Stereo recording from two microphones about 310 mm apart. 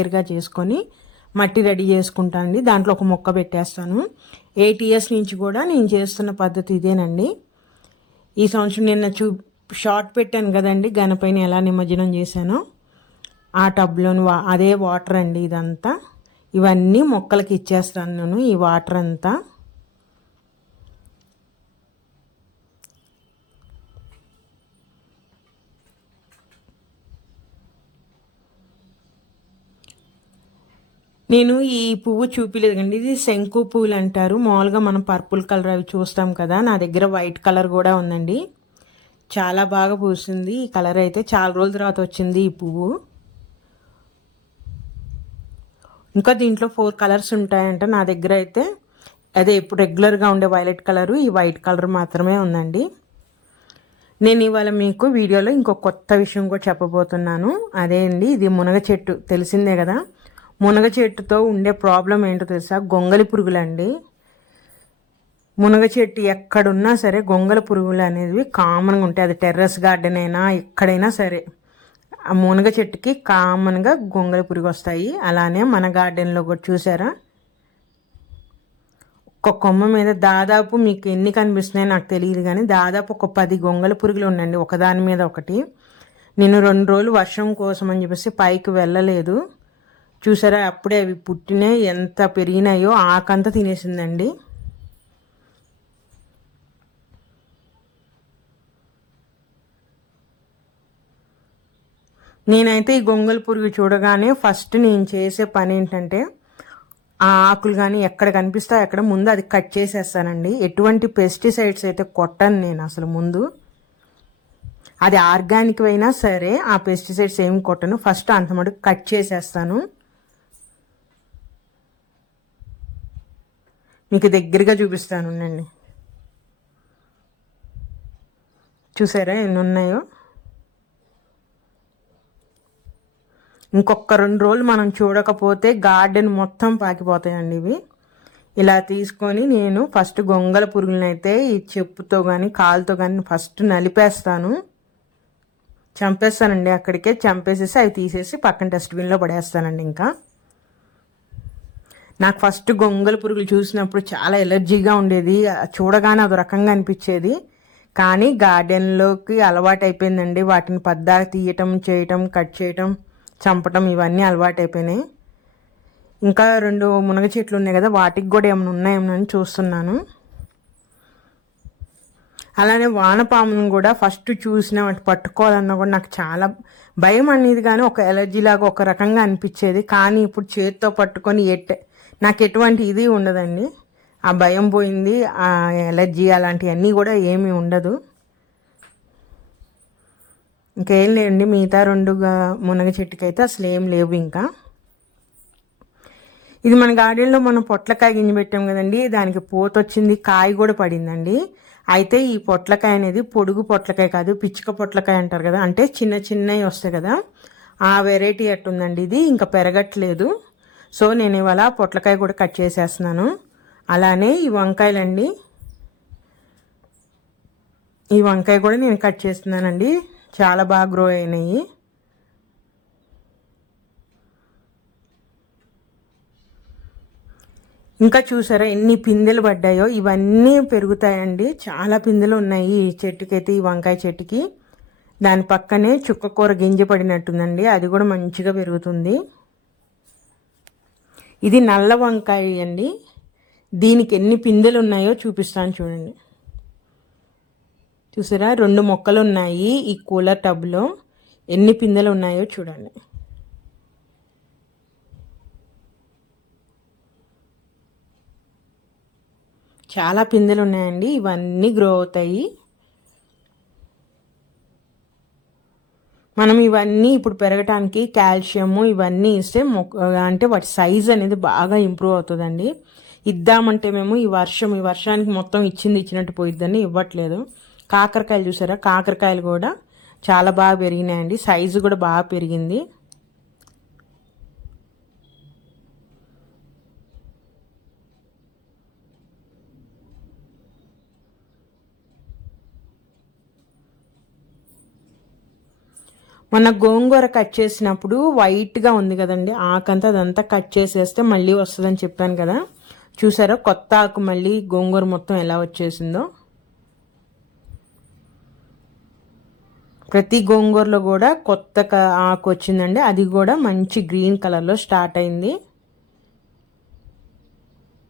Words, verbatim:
గా చేసుకొని మట్టి రెడీ చేసుకుంటానండి. దాంట్లో ఒక మొక్క పెట్టేస్తాను. ఎయిట్ ఇయర్స్ నుంచి కూడా నేను చేస్తున్న పద్ధతి ఇదేనండి. ఈ సంవత్సరం నిన్న చూ షార్ట్ పెట్టాను కదండి, గణపైన ఎలా నిమజ్జనం చేశానో ఆ టబ్లోని అదే వాటర్ అండి ఇదంతా. ఇవన్నీ మొక్కలకి ఇచ్చేస్తాను నేను ఈ వాటర్ అంతా. నేను ఈ పువ్వు చూపిలేదు కండి, ఇది శంకు పువ్వులు అంటారు. మామూలుగా మనం పర్పుల్ కలర్ అవి చూస్తాం కదా, నా దగ్గర వైట్ కలర్ కూడా ఉందండి. చాలా బాగా పూసింది ఈ కలర్ అయితే. చాలా రోజుల తర్వాత వచ్చింది ఈ పువ్వు. ఇంకా దీంట్లో ఫోర్ కలర్స్ ఉంటాయంట. నా దగ్గర అయితే అదే ఇప్పుడు రెగ్యులర్గా ఉండే వైలెట్ కలరు, ఈ వైట్ కలర్ మాత్రమే ఉందండి. నేను ఇవాళ మీకు వీడియోలో ఇంకో కొత్త విషయం కూడా చెప్పబోతున్నాను. అదే అండి, ఇది మునగ చెట్టు తెలిసిందే కదా. మునగ చెట్టుతో ఉండే ప్రాబ్లం ఏంటో తెలుసా? గొంగలి పురుగులండి. మునగ చెట్టు ఎక్కడున్నా సరే గొంగలి పురుగులు అనేవి కామన్గా ఉంటాయి. అది టెర్రస్ గార్డెన్ అయినా ఎక్కడైనా సరే ఆ మునగ చెట్టుకి కామన్గా గొంగలి పురుగు వస్తాయి. అలానే మన గార్డెన్లో కూడా చూసారా, ఒక్క కొమ్మ మీద దాదాపు మీకు ఎన్ని కనిపిస్తున్నాయో నాకు తెలియదు కానీ దాదాపు ఒక పది గొంగలి పురుగులు ఉండండి ఒకదాని మీద ఒకటి. నేను రెండు రోజులు వర్షం కోసం అని చెప్పేసి పైకి వెళ్ళలేదు. చూసారా, అప్పుడే అవి పుట్టినాయి, ఎంత పెరిగినాయో ఆకంతా తినేసిందండి. నేనైతే ఈ గొంగలి పురుగు చూడగానే ఫస్ట్ నేను చేసే పని ఏంటంటే ఆ ఆకులు కానీ ఎక్కడ కనిపిస్తాయో అక్కడ ముందు అది కట్ చేసేస్తానండి. ఎటువంటి పెస్టిసైడ్స్ అయితే కొట్టను నేను అసలు ముందు. అది ఆర్గానిక్ అయినా సరే ఆ పెస్టిసైడ్స్ ఏమి కొట్టను. ఫస్ట్ అంత మటుకు కట్ చేసేస్తాను. మీకు దగ్గరగా చూపిస్తాను ఉండండి. చూసారా ఎన్ని ఉన్నాయో. ఇంకొక రెండు రోజులు మనం చూడకపోతే గార్డెన్ మొత్తం పాకిపోతాయండి ఇవి. ఇలా తీసుకొని నేను ఫస్ట్ గొంగల పురుగులను అయితే ఈ చెప్పుతో కానీ కాలుతో కానీ ఫస్ట్ నలిపేస్తాను, చంపేస్తానండి. అక్కడికే చంపేసేసి అవి తీసేసి పక్కన డస్ట్బిన్లో పడేస్తానండి. ఇంకా నాకు ఫస్ట్ గొంగల పురుగులు చూసినప్పుడు చాలా ఎలర్జీగా ఉండేది, చూడగానే అదో రకంగా అనిపించేది. కానీ గార్డెన్లోకి అలవాటు అయిపోయిందండి. వాటిని పద్దా తీయటం, చేయటం, కట్ చేయటం, చంపటం ఇవన్నీ అలవాటు అయిపోయినాయి. ఇంకా రెండు మునగ చెట్లు ఉన్నాయి కదా, వాటికి కూడా ఏమైనా ఉన్నాయేమో అని చూస్తున్నాను. అలానే వానపామును కూడా ఫస్ట్ చూసిన వాటి పట్టుకోవాలన్నా కూడా నాకు చాలా భయం అనేది, కానీ ఒక ఎలర్జీ లాగా ఒక రకంగా అనిపించేది. కానీ ఇప్పుడు చేతితో పట్టుకొని ఎట్ నాకు ఎటువంటి ఇది ఉండదండి. ఆ భయం పోయింది, ఆ ఎలర్జీ అలాంటివన్నీ కూడా ఏమీ ఉండదు. ఇంకేం లేదండి, మిగతా రెండుగా మునగ చెట్టుకైతే అసలు ఏం లేవు. ఇంకా ఇది మన గార్డెన్లో మనం పొట్లకాయ గింజ పెట్టాం కదండి, దానికి పూత వచ్చింది, కాయ కూడా పడిందండి. అయితే ఈ పొట్లకాయ అనేది పొడుగు పొట్లకాయ కాదు, పిచ్చుక పొట్లకాయ అంటారు కదా, అంటే చిన్న చిన్నవి వస్తాయి కదా, ఆ వెరైటీ అట్టుందండి. ఇది ఇంకా పెరగట్లేదు. సో నేను ఇవాళ పొట్లకాయ కూడా కట్ చేసేస్తున్నాను. అలానే ఈ వంకాయలండి, ఈ వంకాయ కూడా నేను కట్ చేస్తున్నానండి. చాలా బాగా గ్రో అయినాయి. ఇంకా చూసారా ఎన్ని పిందెలు పడ్డాయో, ఇవన్నీ పెరుగుతాయండి. చాలా పిందెలు ఉన్నాయి ఈ చెట్టుకైతే, ఈ వంకాయ చెట్టుకి. దాని పక్కనే చుక్కకూర గింజ పడినట్టుందండి, అది కూడా మంచిగా పెరుగుతుంది. ఇది నల్ల వంకాయ అండి. దీనికి ఎన్ని పిందెలు ఉన్నాయో చూపిస్తాను చూడండి. చూసారా రెండు మొక్కలు ఉన్నాయి ఈ కూలర్ టబ్లో, ఎన్ని పిందెలు ఉన్నాయో చూడండి. చాలా పిందెలు ఉన్నాయండి, ఇవన్నీ గ్రో అవుతాయి. మనం ఇవన్నీ ఇప్పుడు పెరగటానికి కాల్షియము ఇవన్నీ ఇస్తే మొక్క అంటే వాటి సైజ్ అనేది బాగా ఇంప్రూవ్ అవుతుందండి. ఇద్దామంటే మేము ఈ వర్షం ఈ వర్షానికి మొత్తం ఇచ్చింది ఇచ్చినట్టు పోయిద్దని ఇవ్వట్లేదు. కాకరకాయలు చూసారా, కాకరకాయలు కూడా చాలా బాగా పెరిగినాయండి, సైజు కూడా బాగా పెరిగింది. మొన్న గోంగూర కట్ చేసినప్పుడు వైట్గా ఉంది కదండి ఆకంతా, అదంతా కట్ చేసేస్తే మళ్ళీ వస్తుందని చెప్పాను కదా. చూసారా కొత్త ఆకు మళ్ళీ గోంగూర మొత్తం ఎలా వచ్చేసిందో. ప్రతి గోంగూరలో కూడా కొత్త ఆకు వచ్చిందండి, అది కూడా మంచి గ్రీన్ కలర్లో స్టార్ట్ అయింది.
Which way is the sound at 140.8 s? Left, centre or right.
Left.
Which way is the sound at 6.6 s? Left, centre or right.
Left.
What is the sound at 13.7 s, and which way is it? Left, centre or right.
A woman's voice, left.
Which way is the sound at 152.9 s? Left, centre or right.
Centre.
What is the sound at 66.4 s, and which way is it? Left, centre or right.
Speech, left.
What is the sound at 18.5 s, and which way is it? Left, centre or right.
A woman's voice, left.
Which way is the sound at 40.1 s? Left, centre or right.
Centre.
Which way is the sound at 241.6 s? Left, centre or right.
Left.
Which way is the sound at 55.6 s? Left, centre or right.
Left.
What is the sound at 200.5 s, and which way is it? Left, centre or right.
A woman's voice, centre.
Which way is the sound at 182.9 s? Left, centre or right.
Left.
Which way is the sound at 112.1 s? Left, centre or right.
Left.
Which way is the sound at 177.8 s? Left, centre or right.
Left.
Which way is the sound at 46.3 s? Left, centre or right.
Centre.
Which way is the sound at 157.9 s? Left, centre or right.
Left.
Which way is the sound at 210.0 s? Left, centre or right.
Left.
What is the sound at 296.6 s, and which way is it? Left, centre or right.
A woman's voice, centre.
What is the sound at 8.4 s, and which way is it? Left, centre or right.
A woman's voice, centre.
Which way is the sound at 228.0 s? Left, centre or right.
Left.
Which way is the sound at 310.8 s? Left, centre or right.
Centre.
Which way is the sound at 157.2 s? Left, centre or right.
Centre.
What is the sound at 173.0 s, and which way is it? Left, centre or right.
Speech, left.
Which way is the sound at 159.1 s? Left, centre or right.
Left.